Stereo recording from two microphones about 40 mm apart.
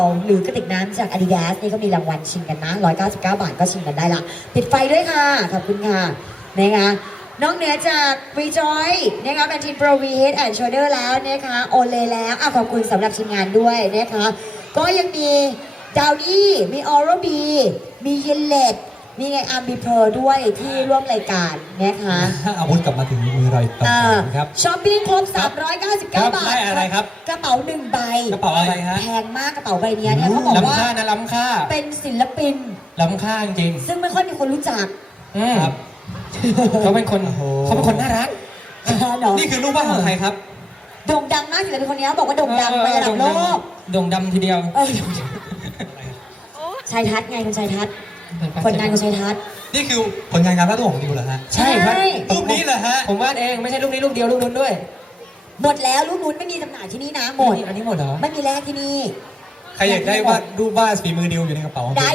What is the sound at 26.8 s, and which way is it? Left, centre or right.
A woman's voice, left.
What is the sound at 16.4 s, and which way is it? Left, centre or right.
A woman's voice, left.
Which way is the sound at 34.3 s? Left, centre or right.
Left.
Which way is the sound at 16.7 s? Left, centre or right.
Left.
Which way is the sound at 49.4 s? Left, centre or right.
Left.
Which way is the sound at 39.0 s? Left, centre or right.
Left.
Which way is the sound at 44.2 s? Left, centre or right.
Left.